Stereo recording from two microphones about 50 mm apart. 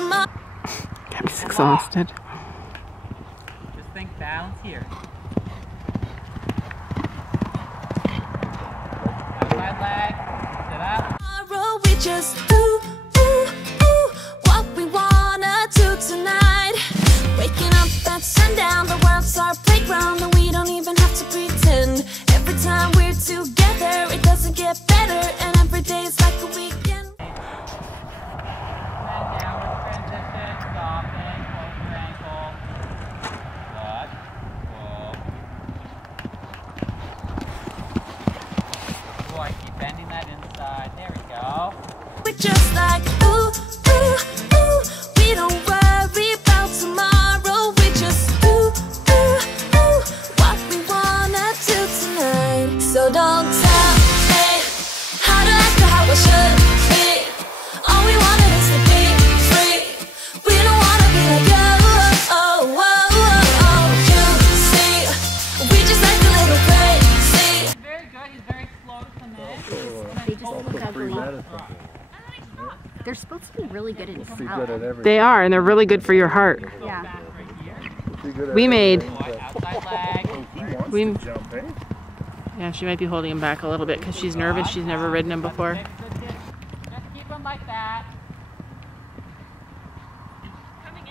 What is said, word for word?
Gabby's exhausted. Just think balance here. Outside leg, sit up. We just ooh, ooh, ooh, what we wanna do tonight. Waking up at sundown, the world's our playground, and we don't even have to pretend. Every time we're together, it doesn't get better, and every day's like a weekend. And downward transition, soften, close your ankle. Good. Cool. Boy, keep bending that inside. There we go. We're just like ooh, ooh, ooh. We don't worry about tomorrow. We just ooh, ooh, ooh. What we wanna do tonight. So don't tell me how to act or how I should be. All we wanted is to be free. We don't wanna be like oh, oh, oh, oh, oh. You see, we just act a little crazy. Very good. He's very slow to commit. They just look ugly. They're supposed to be really good at salad. They are, and they're really good for your heart. Yeah. We made. We. Yeah, she might be holding him back a little bit because she's nervous. She's never ridden him before. Just keep him like that.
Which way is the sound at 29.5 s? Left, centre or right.
Left.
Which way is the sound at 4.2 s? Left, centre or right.
Right.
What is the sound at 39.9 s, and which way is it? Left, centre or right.
Clip-clop, left.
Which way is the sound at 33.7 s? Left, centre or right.
Right.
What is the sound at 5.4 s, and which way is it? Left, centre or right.
Clip-clop, centre.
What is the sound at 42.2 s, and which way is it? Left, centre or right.
Music, centre.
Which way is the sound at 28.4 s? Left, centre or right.
Left.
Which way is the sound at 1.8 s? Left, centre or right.
Left.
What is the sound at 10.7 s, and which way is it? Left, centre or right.
Clip-clop, left.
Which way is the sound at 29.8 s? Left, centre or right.
Left.